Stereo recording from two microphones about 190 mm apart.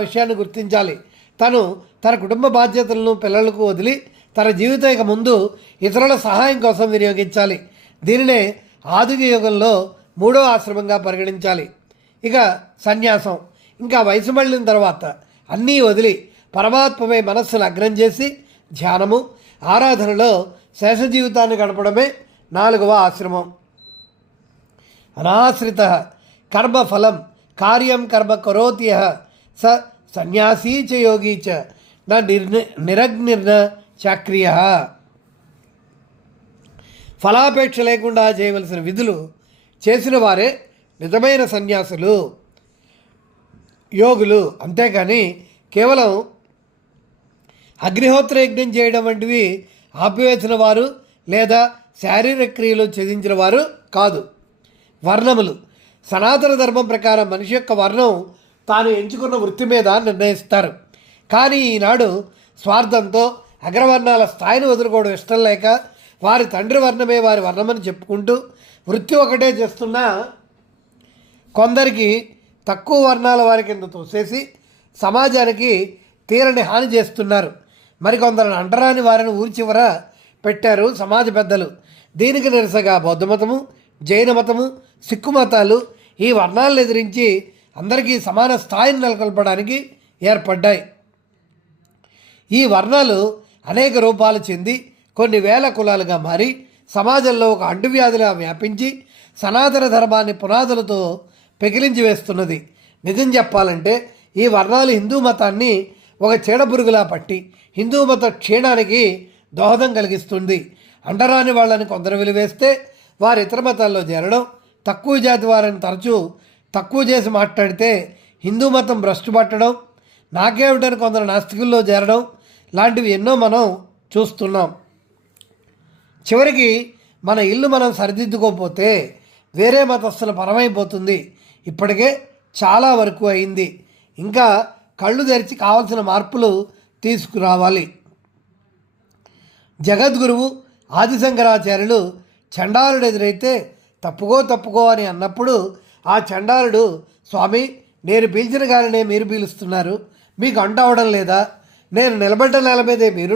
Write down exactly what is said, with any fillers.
విషయాన్ని గుర్తించాలి. తను తన కుటుంబ బాధ్యతలను పిల్లలకు వదిలి తన జీవితం ఇక ముందు ఇతరుల సహాయం కోసం వినియోగించాలి. దీనినే ఆధునిక యుగంలో మూడో ఆశ్రమంగా పరిగణించాలి. ఇక సన్యాసం, ఇంకా వయసు మళ్ళిన తర్వాత అన్నీ వదిలి పరమాత్మపై మనస్సు లగ్నం చేసి ధ్యానము ఆరాధనలో శేష జీవితాన్ని గడపడమే నాలుగవ ఆశ్రమం. అనాశ్రిత కర్మఫలం కార్యం కర్మ కరోతి స సన్యాసీ చ యోగీ చ న నిర్న నిరగ్నిర్న చాక్రియ. ఫలాపేక్ష లేకుండా చేయవలసిన విధులు చేసిన వారే నిజమైన సన్యాసులు, యోగులు. అంతేకాని కేవలం అగ్నిహోత్ర యజ్ఞం చేయడం వంటివి ఆపివేసిన వారు లేదా శారీరక క్రియలు ఛేదించిన వారు కాదు. వర్ణములు సనాతన ధర్మం ప్రకారం మనిషి యొక్క వర్ణం తాను ఎంచుకున్న వృత్తి మీద నిర్ణయిస్తారు. కానీ ఈనాడు స్వార్థంతో అగ్రవర్ణాల స్థాయిని వదులుకోవడం ఇష్టం లేక వారి తండ్రి వర్ణమే వారి వర్ణమని చెప్పుకుంటూ వృత్తి ఒకటే చేస్తున్న కొందరికి తక్కువ వర్ణాల వారి కింద తోసేసి సమాజానికి తీరని హాని చేస్తున్నారు. మరికొందరు అంటరాని వారిని ఊరి చివర పెట్టారు సమాజ పెద్దలు. దీనికి నిరసగా బౌద్ధ మతము, జైన మతము, సిక్కు మతాలు ఈ వర్ణాలను ఎదిరించి అందరికీ సమాన స్థాయిని నెలకొల్పడానికి ఏర్పడ్డాయి. ఈ వర్ణాలు అనేక రూపాలు చెంది కొన్ని వేల కులాలుగా మారి సమాజంలో ఒక అంటువ్యాధిలా వ్యాపించి సనాతన ధర్మాన్ని పునాదులతో పెకిలించి వేస్తున్నది. నిజం చెప్పాలంటే ఈ వర్ణాలు హిందూ మతాన్ని ఒక చీడపురుగులా పట్టి హిందూ మత క్షీణానికి దోహదం కలిగిస్తుంది. అంటరాని వాళ్ళని కొందరు వెలివేస్తే వారు ఇతర మతాల్లో చేరడం, తక్కువ జాతి వారిని తరచూ తక్కువ చేసి మాట్లాడితే హిందూ మతం భ్రష్టు పట్టడం, నాకేమిటని కొందరు నాస్తికుల్లో చేరడం లాంటివి ఎన్నో మనం చూస్తున్నాం. చివరికి మన ఇల్లు మనం సరిదిద్దుకోకపోతే వేరే మతస్థుల పరమైపోతుంది. ఇప్పటికే చాలా వరకు అయింది. ఇంకా కళ్ళు తెరిచి కావాల్సిన మార్పులు తీసుకురావాలి. జగద్గురువు ఆదిశంకరాచార్యులు చండాలుడు ఎదురైతే తప్పుకో తప్పుకో అని అన్నప్పుడు ఆ చండాలుడు, స్వామి నేను పీల్చిన గాలినే మీరు పీలుస్తున్నారు, మీకు అంటవడం లేదా, నేను నిలబడ్డ నెల మీదే మీరు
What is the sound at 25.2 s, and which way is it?
A man's voice, 25° right (ahead or behind).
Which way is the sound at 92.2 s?
25° right (ahead or behind).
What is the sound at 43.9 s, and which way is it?
A man's voice, 35° right (ahead or behind).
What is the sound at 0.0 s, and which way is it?
A man's voice, 25° right (ahead or behind).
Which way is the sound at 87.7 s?
30° right (ahead or behind).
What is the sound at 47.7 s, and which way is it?
A man's voice, 35° right (ahead or behind).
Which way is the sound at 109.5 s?
30° right (ahead or behind).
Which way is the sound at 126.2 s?
30° right (ahead or behind).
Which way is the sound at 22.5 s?
20° right (ahead or behind).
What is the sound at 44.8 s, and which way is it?
A man's voice, 25° right (ahead or behind).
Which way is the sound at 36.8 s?
30° right (ahead or behind).